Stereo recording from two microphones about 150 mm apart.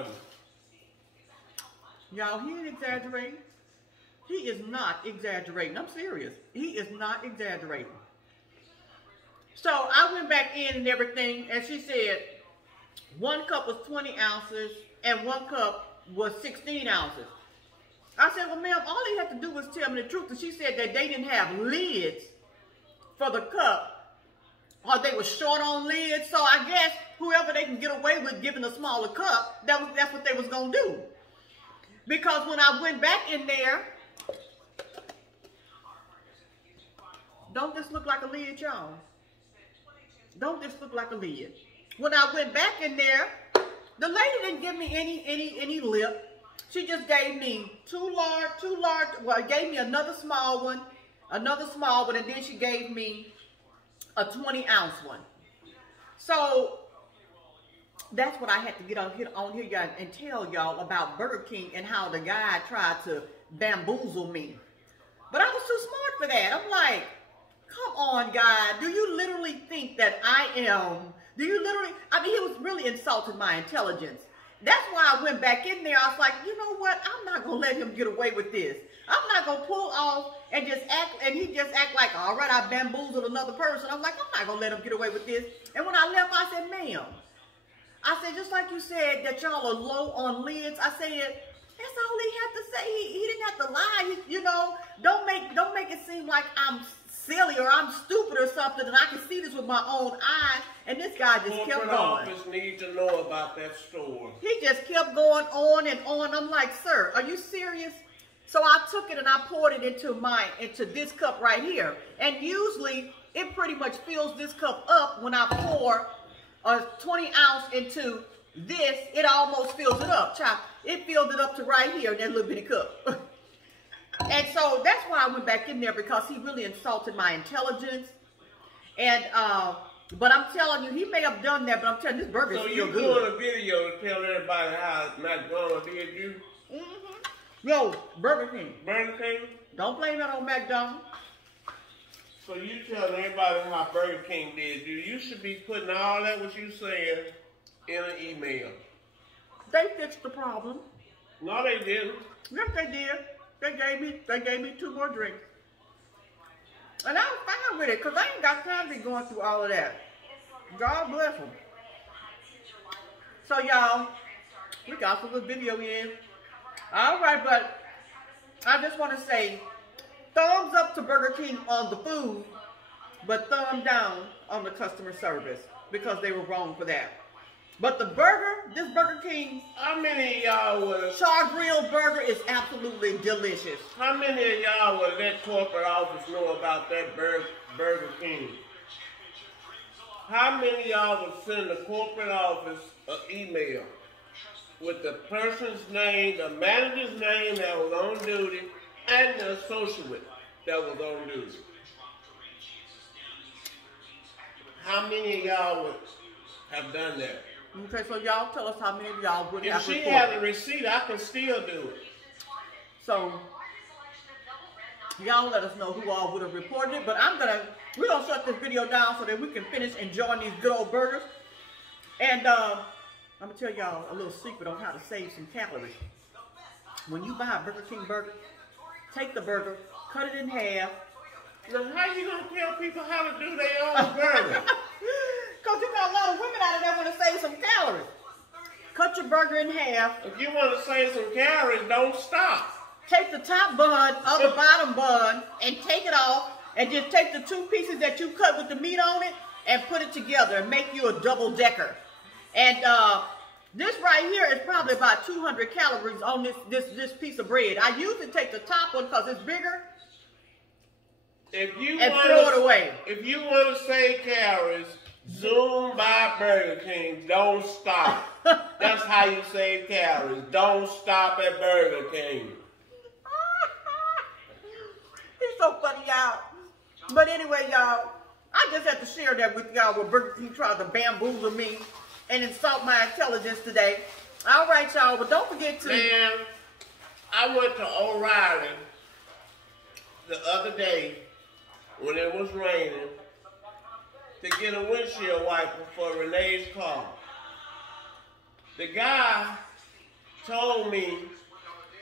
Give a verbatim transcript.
Y'all, he ain't exaggerating. He is not exaggerating. I'm serious. He is not exaggerating. So I went back in and everything, and she said one cup was twenty ounces and one cup was sixteen ounces. I said, well, ma'am, all they had to do was tell me the truth. And she said that they didn't have lids for the cup, or they were short on lids. So I guess whoever they can get away with giving a smaller cup, that was, that's what they was going to do. Because when I went back in there, don't this look like a lid, y'all? Don't this look like a lid? When I went back in there, the lady didn't give me any any any lip. She just gave me two large, two large, well, gave me another small one, another small one, and then she gave me a twenty ounce one. So that's what I had to get on here, on here guys, and tell y'all about Burger King and how the guy tried to bamboozle me. But I was too smart for that. I'm like, come on, God. Do you literally think that I am, do you literally, I mean, he was really insulting my intelligence. That's why I went back in there. I was like, you know what? I'm not going to let him get away with this. I'm not going to pull off and just act, and he just act like, all right, I bamboozled another person. I'm like, I'm not going to let him get away with this. And when I left, I said, ma'am, I said, just like you said that y'all are low on lids, I said, that's all he had to say. He, he didn't have to lie. He, you know, don't make, don't make it seem like I'm silly or I'm stupid or something, and I can see this with my own eyes. And this guy just Corporate kept going. Office need to know about that store. He just kept going on and on. I'm like, sir, are you serious? So I took it and I poured it into my into this cup right here. And usually it pretty much fills this cup up when I pour a twenty ounce into this. It almost fills it up. Chop. It filled it up to right here in that little bitty cup. And so that's why I went back in there, because he really insulted my intelligence. And uh, but I'm telling you, he may have done that, but I'm telling you, this burger is still good. So you doing a video to tell everybody how McDonald's did you? Mm-hmm. No, Burger King. Burger King? Don't blame that on McDonald's. So you telling everybody how Burger King did you? You should be putting all that what you saying in an email. They fixed the problem. No, they didn't. Yes, they did. They gave me, they gave me two more drinks. And I was fine with it, because I ain't got time to be going through all of that. God bless them. So, y'all, we got some good video in. All right, but I just want to say, thumbs up to Burger King on the food, but thumb down on the customer service, because they were wrong for that. But the burger, this Burger King, how many of y'all was char grilled burger is absolutely delicious. How many of y'all would let corporate office know about that Bur Burger King? How many of y'all would send the corporate office an email with the person's name, the manager's name that was on duty, and the associate that was on duty? How many of y'all would have done that? Okay, so y'all tell us how many of y'all would have. If she had a receipt, I can still do it. So y'all let us know who all would have reported it. But I'm gonna we're gonna shut this video down so that we can finish enjoying these good old burgers. And uh, I'm gonna tell y'all a little secret on how to save some calories. When you buy a Burger King burger, take the burger, cut it in half. Now, how you gonna tell people how to do their own burger? Because you got a lot of women out there that want to save some calories. Cut your burger in half. If you want to save some calories, don't stop. Take the top bun of the bottom bun and take it off, and just take the two pieces that you cut with the meat on it and put it together and make you a double decker. And uh, this right here is probably about two hundred calories on this, this, this piece of bread. I usually take the top one because it's bigger. If you and wanna, throw it away. If you want to save calories, zoom by Burger King. Don't stop. That's how you save calories. Don't stop at Burger King. He's so funny, y'all. But anyway, y'all, I just had to share that with y'all where Burger King tried to bamboozle me and insult my intelligence today. All right, y'all, but don't forget to... Man, I went to O'Reilly the other day when it was raining to get a windshield wiper for Renee's car. The guy told me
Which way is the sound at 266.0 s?
10° right (ahead or behind).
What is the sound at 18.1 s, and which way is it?
Speech, 10° left (ahead or behind).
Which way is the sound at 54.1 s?
10° left (ahead or behind).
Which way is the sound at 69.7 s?
10° left (ahead or behind).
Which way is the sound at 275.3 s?
15° left (ahead or behind).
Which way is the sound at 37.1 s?
10° left (ahead or behind).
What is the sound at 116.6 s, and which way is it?
A woman's voice, 10° left (ahead or behind).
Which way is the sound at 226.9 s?
10° left (ahead or behind).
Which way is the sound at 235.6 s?
5° left (ahead or behind).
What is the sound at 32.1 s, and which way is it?
Speech, 5° left (ahead or behind).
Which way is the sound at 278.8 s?
15° left (ahead or behind).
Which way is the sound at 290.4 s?
5° right (ahead or behind).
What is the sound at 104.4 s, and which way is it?
A woman's voice, 5° left (ahead or behind).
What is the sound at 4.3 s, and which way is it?
Speech, 10° left (ahead or behind).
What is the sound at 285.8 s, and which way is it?
A man's voice, 5° right (ahead or behind).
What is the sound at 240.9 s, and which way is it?
Speech, 10° right (ahead or behind).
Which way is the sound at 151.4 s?
10° right (ahead or behind).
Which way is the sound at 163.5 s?
10° left (ahead or behind).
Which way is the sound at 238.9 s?
15° left (ahead or behind).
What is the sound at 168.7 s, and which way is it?
A woman's voice, 10° left (ahead or behind).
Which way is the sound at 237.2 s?
10° left (ahead or behind).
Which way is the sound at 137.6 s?
Centre (ahead or behind).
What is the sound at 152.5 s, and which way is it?
A woman's voice, 10° left (ahead or behind).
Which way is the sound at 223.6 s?
10° left (ahead or behind).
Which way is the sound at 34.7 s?
5° left (ahead or behind).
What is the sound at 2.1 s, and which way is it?
Speech, 10° left (ahead or behind).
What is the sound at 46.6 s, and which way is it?
Speech, 10° left (ahead or behind).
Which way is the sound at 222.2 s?
10° left (ahead or behind).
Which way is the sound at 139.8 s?
5° left (ahead or behind).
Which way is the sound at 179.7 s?
10° right (ahead or behind).